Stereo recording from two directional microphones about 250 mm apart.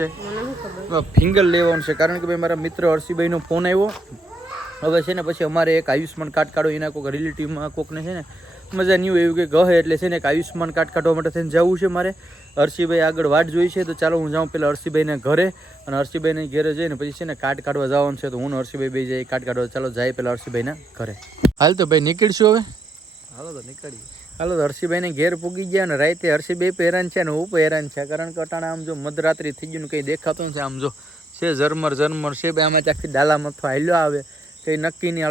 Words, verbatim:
finger લેવાનું છે કારણ કે ભાઈ મારા મિત્ર હર્ષિભાઈનો ફોન આવ્યો હવે છે ને પછી અમારે એક આયુષ્માન કાર્ડ કાઢો એના કોઈક રિલેટિવમાં કોઈકને છે ને મજા નહીં એવું કે ગહે એટલે છે ને એક આયુષ્માન કાર્ડ કાઢવા માટે થઈને જવું છે મારે હર્ષિભાઈ આગળ વાટ જોઈ છે તો ચાલો હું જાઉં પહેલાં હર્ષિભાઈને ઘરે અને હર્ષિભાઈને ઘરે જઈને પછી છે ને કાર્ડ કાઢવા જવાનું છે તો હું હર્ષિભાઈ બે જાય કાર્ડ કાઢવા ચાલો જાય પહેલાં હર્ષિભાઈના ઘરે હાલ તો ભાઈ નીકળશું હવે હાલો તો નીકળીએ હાલો તો હર્ષિભાઈને ઘેર પૂગી ગયા અને રાતે હર્ષિભાઈ પણ હેરાન છે અને હું પણ હેરાન છે કારણ કે અટાણા આમ જો મધરાત્રિ થઈ ગયું કંઈ દેખાતું નથી આમ જો છે ઝરમર ઝરમર છે ભાઈ આમાં ચાખી ડાલામાં અથવા હાલ્યો આવે કંઈ નક્કી નહીં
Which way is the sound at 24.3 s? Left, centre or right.
Right.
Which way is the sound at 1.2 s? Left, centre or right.
Right.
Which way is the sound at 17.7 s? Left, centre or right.
Centre.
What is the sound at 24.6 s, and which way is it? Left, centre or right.
Speech, centre.